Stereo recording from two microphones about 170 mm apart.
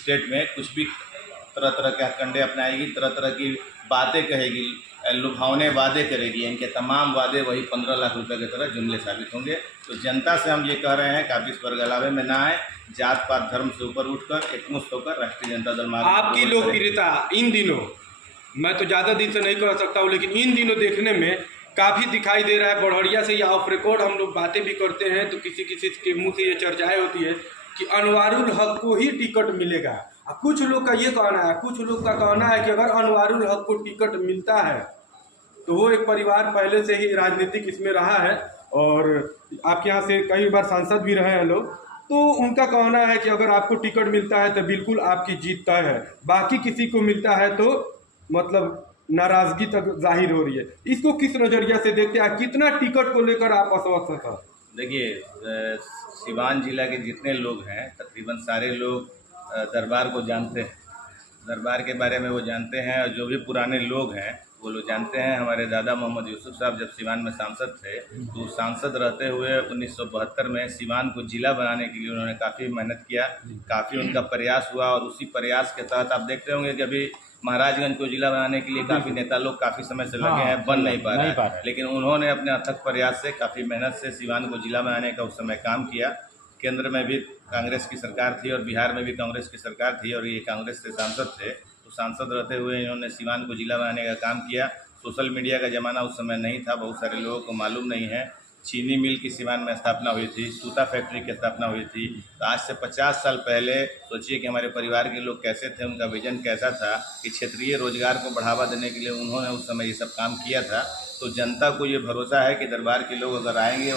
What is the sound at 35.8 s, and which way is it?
A man's voice, 85° left.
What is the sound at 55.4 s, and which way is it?
A man's voice, 5° right (ahead or behind).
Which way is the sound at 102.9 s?
5° right (ahead or behind).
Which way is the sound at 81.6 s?
5° right (ahead or behind).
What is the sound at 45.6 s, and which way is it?
A man's voice, 90° left.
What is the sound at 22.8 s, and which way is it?
A man's voice, 90° left.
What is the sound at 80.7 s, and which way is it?
A man's voice, 5° right (ahead or behind).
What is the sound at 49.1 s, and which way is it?
A man's voice, 90° left.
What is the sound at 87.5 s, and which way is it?
A man's voice, 10° right (ahead or behind).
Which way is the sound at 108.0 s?
5° right (ahead or behind).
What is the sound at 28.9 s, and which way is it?
A man's voice, 90° left.